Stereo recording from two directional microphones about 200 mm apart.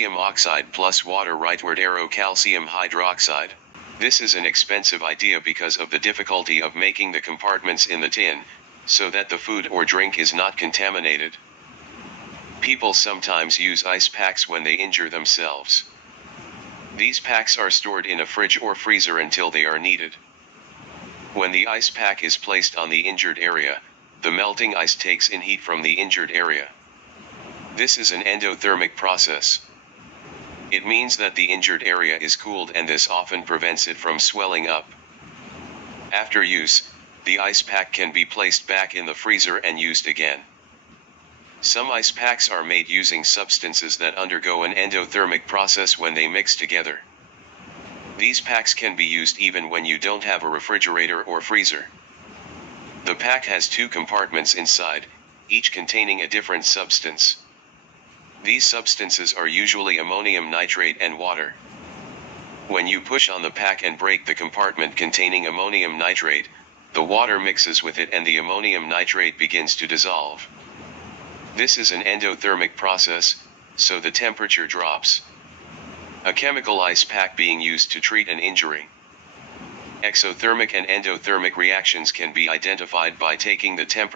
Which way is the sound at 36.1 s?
40° right (ahead or behind).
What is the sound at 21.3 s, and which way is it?
A man's voice, 40° right (ahead or behind).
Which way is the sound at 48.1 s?
40° right (ahead or behind).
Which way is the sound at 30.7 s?
40° right (ahead or behind).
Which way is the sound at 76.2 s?
40° right (ahead or behind).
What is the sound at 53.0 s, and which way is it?
Speech, 40° right (ahead or behind).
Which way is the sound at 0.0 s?
50° right (ahead or behind).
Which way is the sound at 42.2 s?
40° right (ahead or behind).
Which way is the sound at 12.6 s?
40° right (ahead or behind).